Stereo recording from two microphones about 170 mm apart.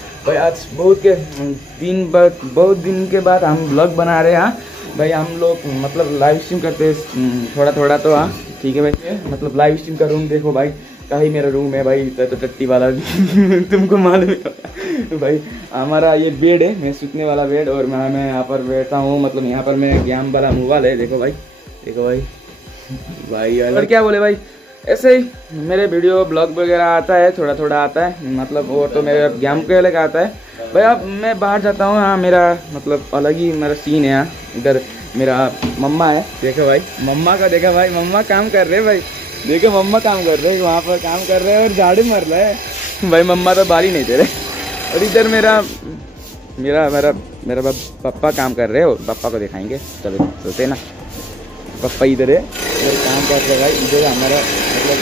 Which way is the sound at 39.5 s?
35° right (ahead or behind).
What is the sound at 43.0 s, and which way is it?
Speech, centre (ahead or behind).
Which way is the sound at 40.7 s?
50° right (ahead or behind).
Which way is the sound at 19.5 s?
35° right (ahead or behind).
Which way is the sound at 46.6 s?
10° right (ahead or behind).